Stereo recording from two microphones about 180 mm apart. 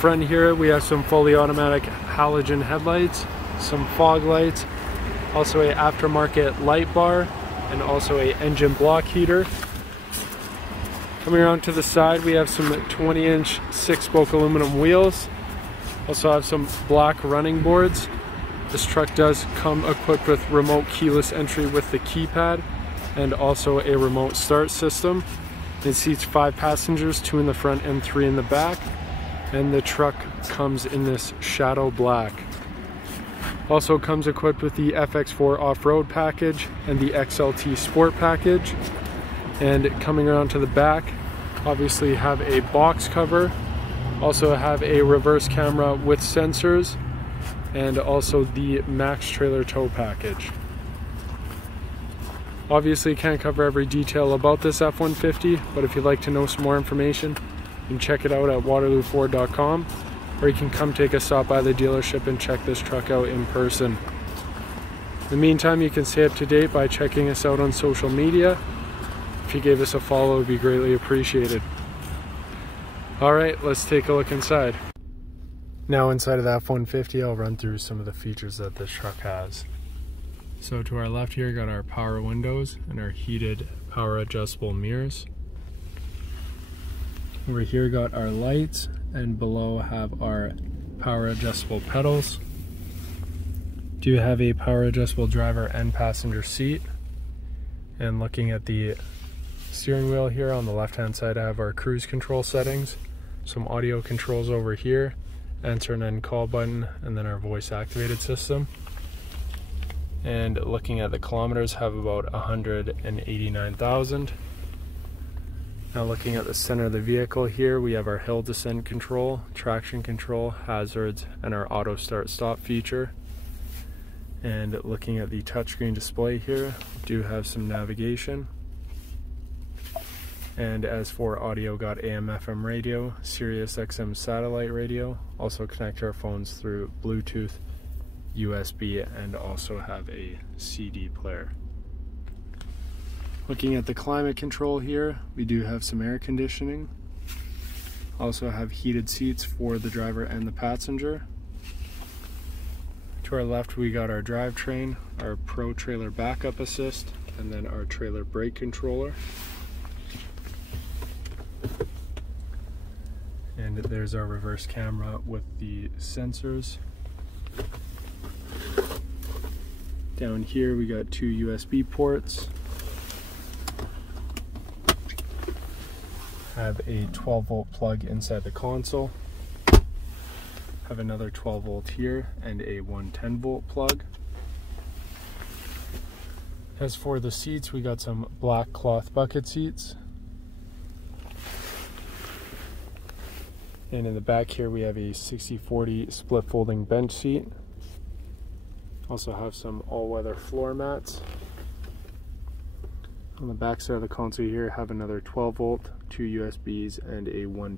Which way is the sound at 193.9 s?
35° left (ahead or behind).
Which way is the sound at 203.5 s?
25° left (ahead or behind).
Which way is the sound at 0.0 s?
Centre (ahead or behind).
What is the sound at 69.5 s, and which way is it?
Speech, centre (ahead or behind).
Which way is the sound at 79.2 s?
Centre (ahead or behind).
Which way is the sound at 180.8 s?
5° left (ahead or behind).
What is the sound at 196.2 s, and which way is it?
Speech, 25° left (ahead or behind).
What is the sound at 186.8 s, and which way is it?
Speech, 25° left (ahead or behind).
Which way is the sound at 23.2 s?
5° left (ahead or behind).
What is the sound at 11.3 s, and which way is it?
Speech, 5° right (ahead or behind).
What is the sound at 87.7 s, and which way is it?
Speech, 30° left (ahead or behind).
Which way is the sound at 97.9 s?
10° right (ahead or behind).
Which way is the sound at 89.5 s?
20° left (ahead or behind).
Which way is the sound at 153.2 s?
10° right (ahead or behind).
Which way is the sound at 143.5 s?
15° right (ahead or behind).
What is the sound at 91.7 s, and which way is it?
Speech, 55° left (ahead or behind).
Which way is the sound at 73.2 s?
Centre (ahead or behind).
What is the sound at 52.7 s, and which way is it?
Speech, 5° right (ahead or behind).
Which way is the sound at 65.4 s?
Centre (ahead or behind).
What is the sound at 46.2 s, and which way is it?
Speech, 5° right (ahead or behind).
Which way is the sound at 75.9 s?
15° right (ahead or behind).